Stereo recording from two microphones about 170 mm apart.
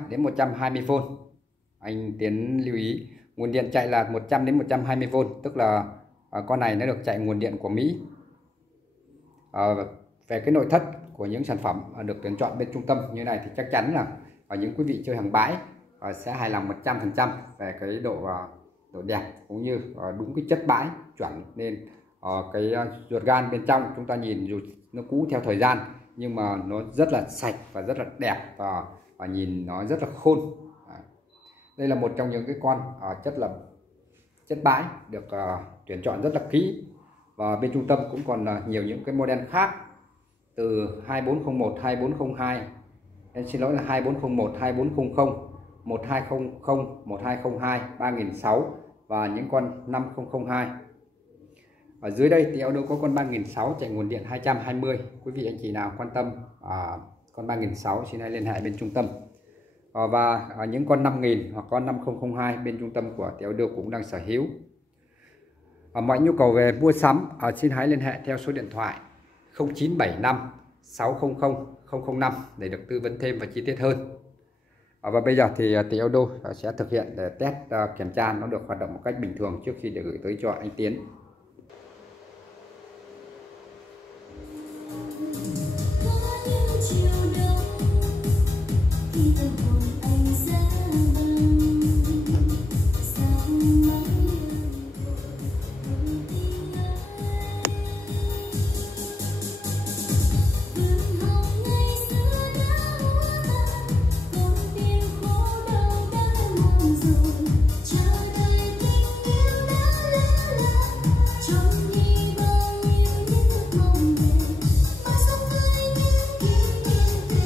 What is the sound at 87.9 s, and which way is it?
Music, 20° right (ahead or behind).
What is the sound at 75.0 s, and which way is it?
Speech, 10° left (ahead or behind).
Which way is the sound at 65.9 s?
5° left (ahead or behind).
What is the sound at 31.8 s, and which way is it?
Speech, 15° right (ahead or behind).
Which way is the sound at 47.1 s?
10° right (ahead or behind).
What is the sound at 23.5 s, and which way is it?
Speech, 10° right (ahead or behind).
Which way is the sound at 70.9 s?
Centre (ahead or behind).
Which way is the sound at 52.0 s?
10° right (ahead or behind).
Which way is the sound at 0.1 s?
5° right (ahead or behind).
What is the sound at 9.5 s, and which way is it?
A man's voice, 5° right (ahead or behind).